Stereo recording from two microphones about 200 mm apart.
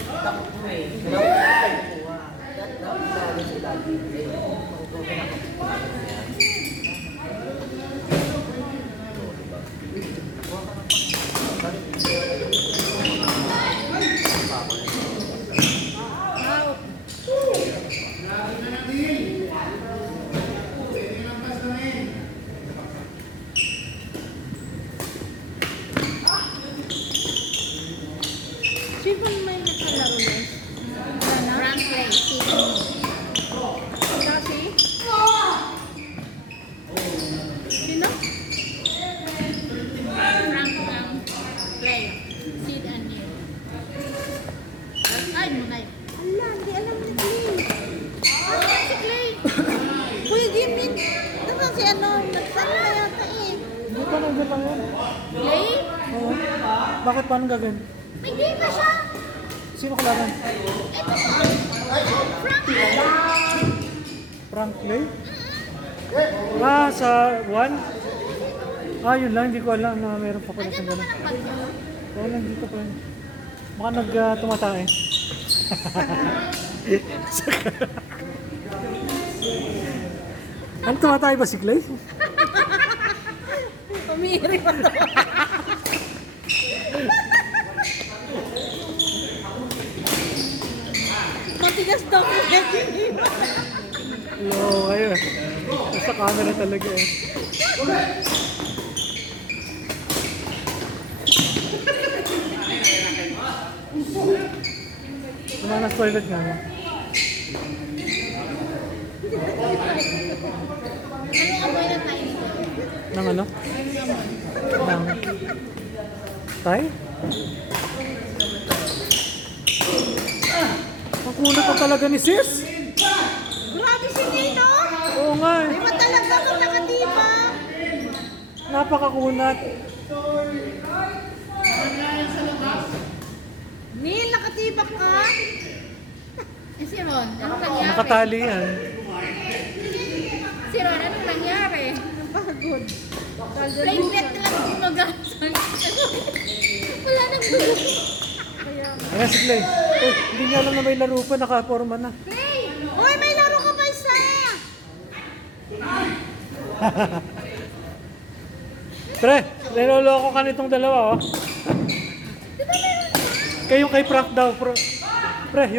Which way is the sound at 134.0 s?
55° left (ahead or behind).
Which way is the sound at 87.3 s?
55° left (ahead or behind).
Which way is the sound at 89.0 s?
15° right (ahead or behind).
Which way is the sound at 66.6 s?
5° left (ahead or behind).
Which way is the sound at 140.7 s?
60° left (ahead or behind).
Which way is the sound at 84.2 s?
55° left (ahead or behind).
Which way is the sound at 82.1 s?
60° left (ahead or behind).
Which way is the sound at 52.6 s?
50° left (ahead or behind).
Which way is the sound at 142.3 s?
55° left (ahead or behind).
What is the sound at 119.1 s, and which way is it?
Basketball bounce, 15° right (ahead or behind).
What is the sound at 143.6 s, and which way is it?
Speech, 60° left (ahead or behind).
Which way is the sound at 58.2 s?
60° left (ahead or behind).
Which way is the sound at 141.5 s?
60° left (ahead or behind).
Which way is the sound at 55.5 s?
60° left (ahead or behind).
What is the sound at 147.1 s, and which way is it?
Speech, 55° left (ahead or behind).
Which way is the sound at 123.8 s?
55° left (ahead or behind).